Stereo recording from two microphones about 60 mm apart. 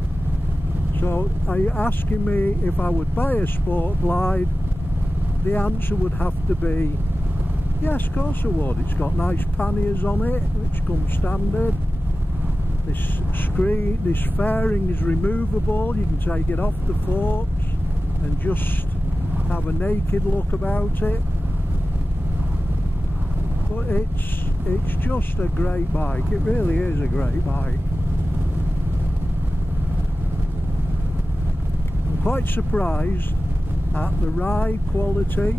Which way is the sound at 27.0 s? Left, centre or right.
Left.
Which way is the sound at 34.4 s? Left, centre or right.
Left.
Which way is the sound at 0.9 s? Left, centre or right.
Left.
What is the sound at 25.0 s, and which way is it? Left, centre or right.
Speech, left.